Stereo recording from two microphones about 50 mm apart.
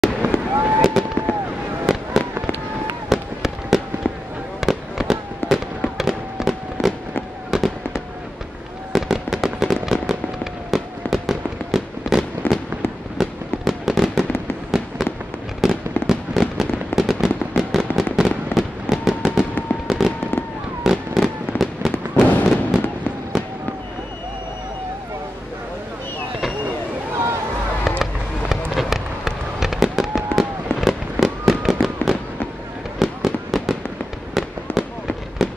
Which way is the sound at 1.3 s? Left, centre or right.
Left.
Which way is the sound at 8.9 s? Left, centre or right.
Centre.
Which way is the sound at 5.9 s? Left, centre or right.
Centre.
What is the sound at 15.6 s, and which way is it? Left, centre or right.
Fireworks, centre.